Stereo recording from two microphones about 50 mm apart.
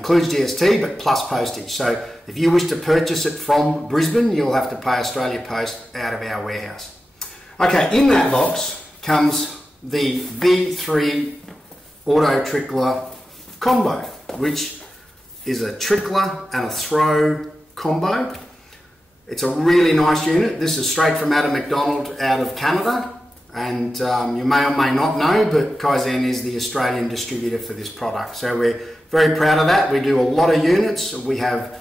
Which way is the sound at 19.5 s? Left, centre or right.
Centre.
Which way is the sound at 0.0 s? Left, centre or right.
Centre.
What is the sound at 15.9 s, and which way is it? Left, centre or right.
Speech, centre.